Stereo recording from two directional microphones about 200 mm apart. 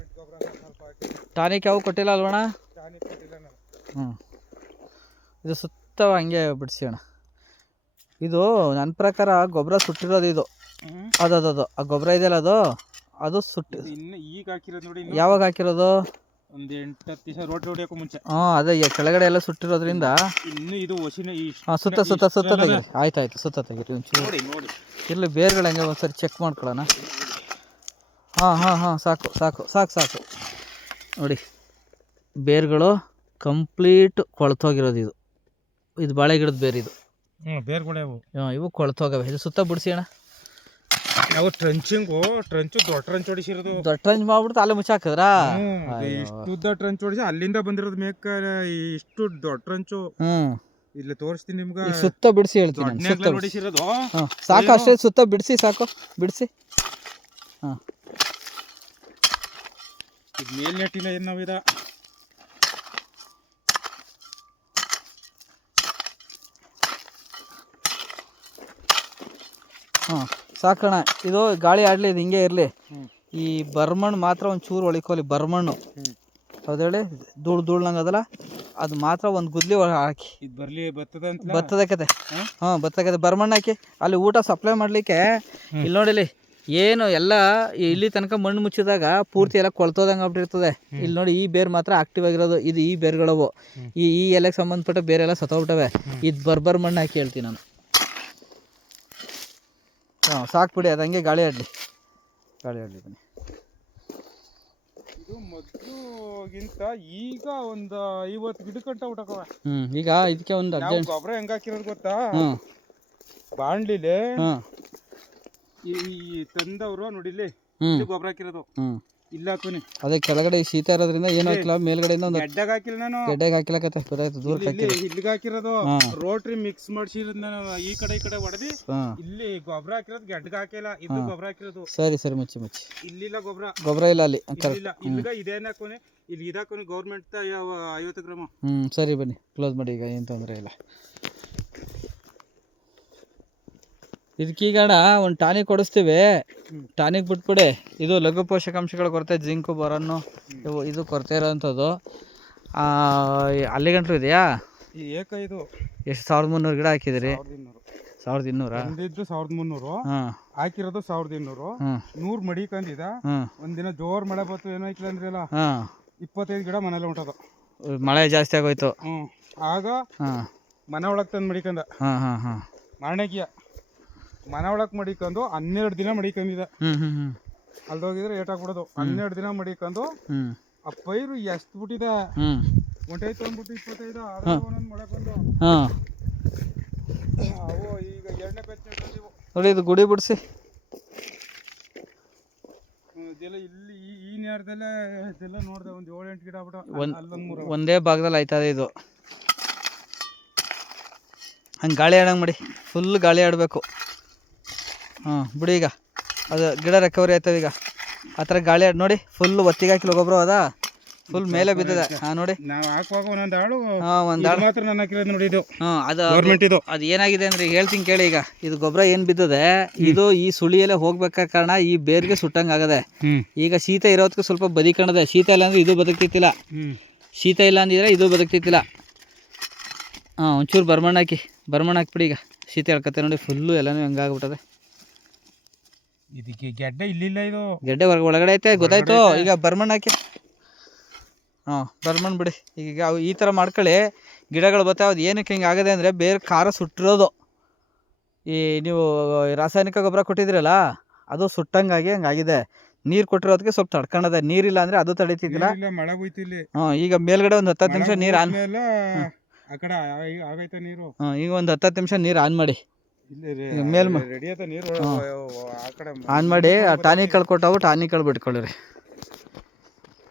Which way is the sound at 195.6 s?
20° right (ahead or behind).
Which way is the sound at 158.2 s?
10° right (ahead or behind).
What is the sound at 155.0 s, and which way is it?
Speech, 10° left (ahead or behind).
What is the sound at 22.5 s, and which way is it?
Speech, 35° right (ahead or behind).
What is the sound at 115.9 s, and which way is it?
Speech, centre (ahead or behind).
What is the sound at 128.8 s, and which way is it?
Speech, 10° right (ahead or behind).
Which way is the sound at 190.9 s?
40° left (ahead or behind).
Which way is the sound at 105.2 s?
25° right (ahead or behind).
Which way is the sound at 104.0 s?
50° left (ahead or behind).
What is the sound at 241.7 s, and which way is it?
Speech, 5° right (ahead or behind).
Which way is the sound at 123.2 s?
25° right (ahead or behind).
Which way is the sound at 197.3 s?
30° right (ahead or behind).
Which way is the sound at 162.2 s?
5° right (ahead or behind).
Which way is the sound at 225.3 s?
30° right (ahead or behind).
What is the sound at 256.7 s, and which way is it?
Speech, 10° right (ahead or behind).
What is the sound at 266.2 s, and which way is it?
Speech, 15° right (ahead or behind).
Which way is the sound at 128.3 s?
35° right (ahead or behind).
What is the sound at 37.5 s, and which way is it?
Speech, 35° right (ahead or behind).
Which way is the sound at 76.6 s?
15° right (ahead or behind).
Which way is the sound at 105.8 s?
30° right (ahead or behind).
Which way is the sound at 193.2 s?
65° right (ahead or behind).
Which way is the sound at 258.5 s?
50° right (ahead or behind).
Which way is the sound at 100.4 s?
15° right (ahead or behind).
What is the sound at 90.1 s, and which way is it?
Speech, 15° right (ahead or behind).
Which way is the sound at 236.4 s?
55° right (ahead or behind).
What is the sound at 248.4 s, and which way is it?
Speech, 10° right (ahead or behind).